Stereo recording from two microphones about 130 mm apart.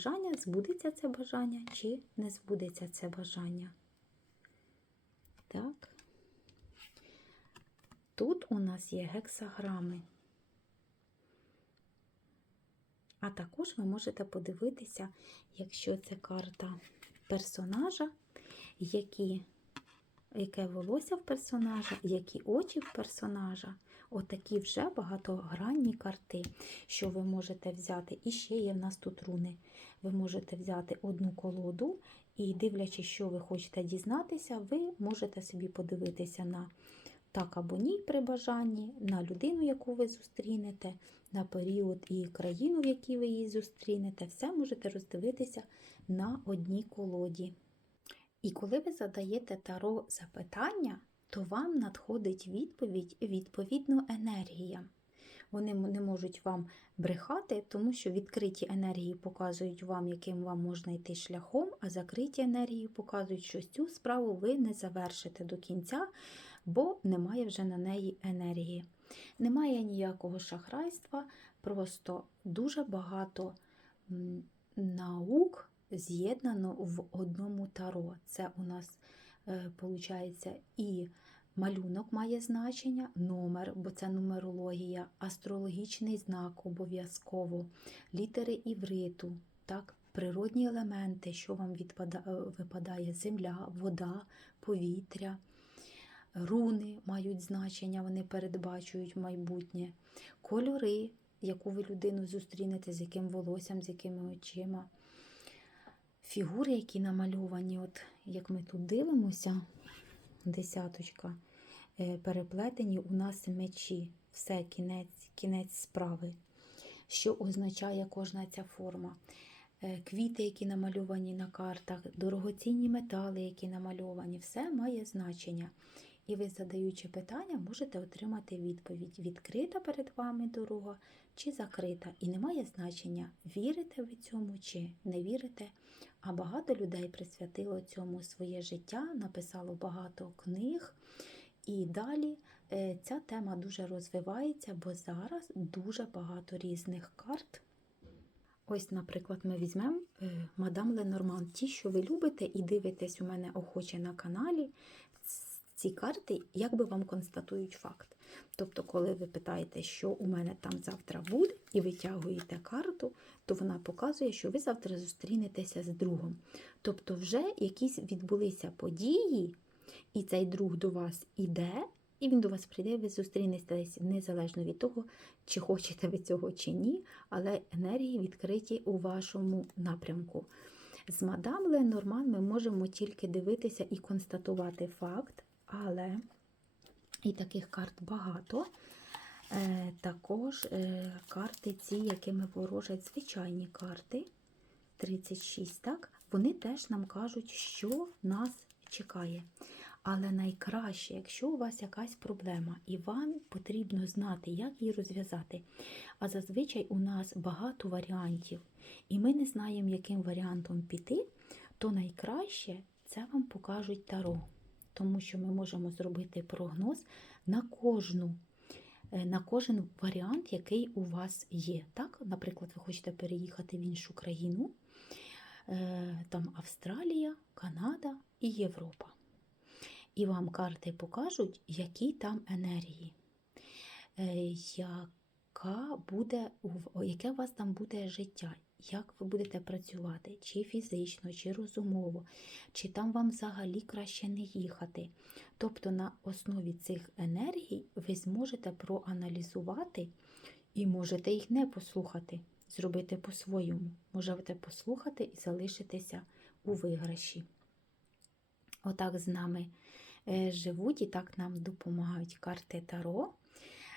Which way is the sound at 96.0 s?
5° left (ahead or behind).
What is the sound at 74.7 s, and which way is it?
Speech, 5° left (ahead or behind).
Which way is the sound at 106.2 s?
Centre (ahead or behind).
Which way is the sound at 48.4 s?
5° left (ahead or behind).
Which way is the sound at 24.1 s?
15° left (ahead or behind).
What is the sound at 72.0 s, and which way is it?
Speech, centre (ahead or behind).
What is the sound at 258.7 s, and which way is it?
Speech, 15° left (ahead or behind).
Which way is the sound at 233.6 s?
5° left (ahead or behind).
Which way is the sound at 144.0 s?
Centre (ahead or behind).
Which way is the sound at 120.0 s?
Centre (ahead or behind).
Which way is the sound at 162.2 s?
15° right (ahead or behind).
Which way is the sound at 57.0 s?
5° left (ahead or behind).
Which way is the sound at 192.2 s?
15° right (ahead or behind).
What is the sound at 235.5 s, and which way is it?
Speech, 5° left (ahead or behind).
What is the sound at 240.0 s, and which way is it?
Speech, 5° left (ahead or behind).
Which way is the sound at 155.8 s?
Centre (ahead or behind).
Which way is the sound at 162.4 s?
5° right (ahead or behind).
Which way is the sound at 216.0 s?
10° left (ahead or behind).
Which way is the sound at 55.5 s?
15° left (ahead or behind).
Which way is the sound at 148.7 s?
5° left (ahead or behind).